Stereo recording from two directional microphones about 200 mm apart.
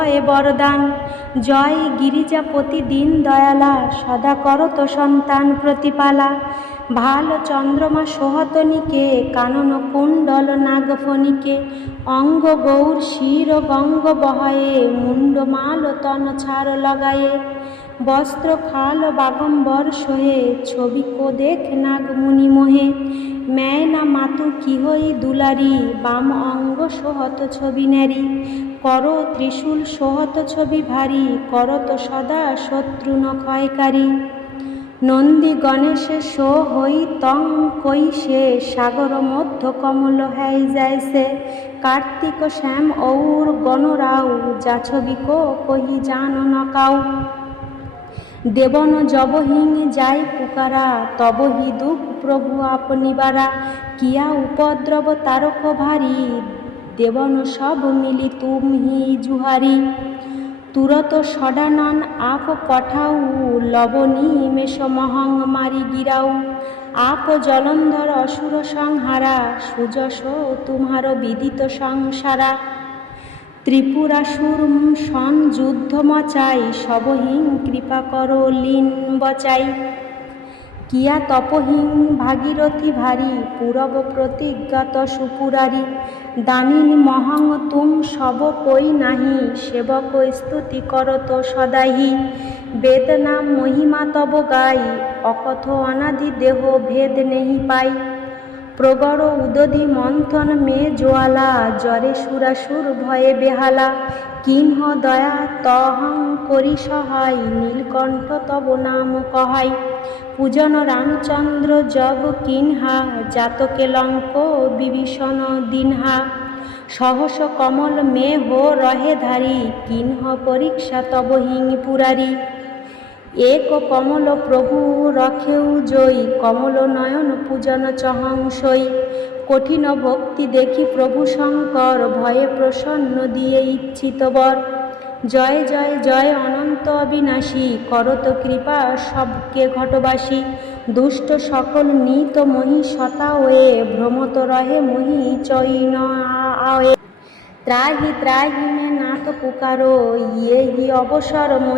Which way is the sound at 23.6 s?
30° left (ahead or behind).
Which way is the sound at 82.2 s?
20° left (ahead or behind).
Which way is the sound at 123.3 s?
20° left (ahead or behind).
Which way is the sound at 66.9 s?
25° left (ahead or behind).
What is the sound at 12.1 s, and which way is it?
Mantra, 20° left (ahead or behind).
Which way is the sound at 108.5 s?
20° left (ahead or behind).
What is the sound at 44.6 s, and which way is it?
A woman's voice, 15° left (ahead or behind).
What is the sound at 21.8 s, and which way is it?
Mantra, 25° left (ahead or behind).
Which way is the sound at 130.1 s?
20° left (ahead or behind).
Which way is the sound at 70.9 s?
25° left (ahead or behind).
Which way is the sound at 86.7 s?
10° left (ahead or behind).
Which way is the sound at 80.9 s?
20° left (ahead or behind).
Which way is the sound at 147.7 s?
20° left (ahead or behind).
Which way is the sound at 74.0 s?
30° left (ahead or behind).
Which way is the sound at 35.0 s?
15° left (ahead or behind).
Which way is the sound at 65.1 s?
25° left (ahead or behind).